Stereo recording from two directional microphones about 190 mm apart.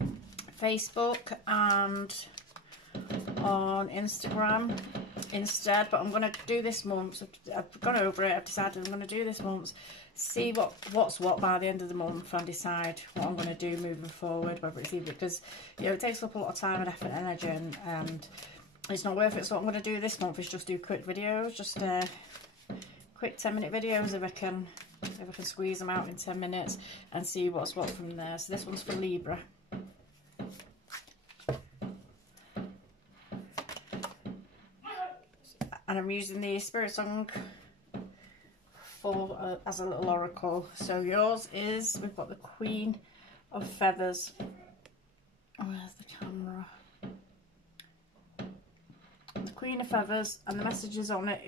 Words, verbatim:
Facebook and on Instagram instead, but I'm going to do this month. I've gone over it, I've decided I'm going to do this month, see what what's what by the end of the month, and decide what I'm going to do moving forward, whether it's either, because you know it takes up a lot of time and effort and energy, and, and it's not worth it. So what I'm going to do this month is just do quick videos, just uh, quick ten minute videos if I can if I can squeeze them out in ten minutes, and see what's what from there. So this one's for Libra. And I'm using the Spirit Song for uh, as a little oracle. So yours is, we've got the Queen of Feathers. Where's the camera? The Queen of Feathers, and the messages on it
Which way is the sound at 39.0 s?
20° left (ahead or behind).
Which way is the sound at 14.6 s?
25° left (ahead or behind).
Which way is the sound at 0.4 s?
30° left (ahead or behind).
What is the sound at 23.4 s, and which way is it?
Speech, 35° left (ahead or behind).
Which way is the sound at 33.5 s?
20° left (ahead or behind).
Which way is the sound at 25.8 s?
30° left (ahead or behind).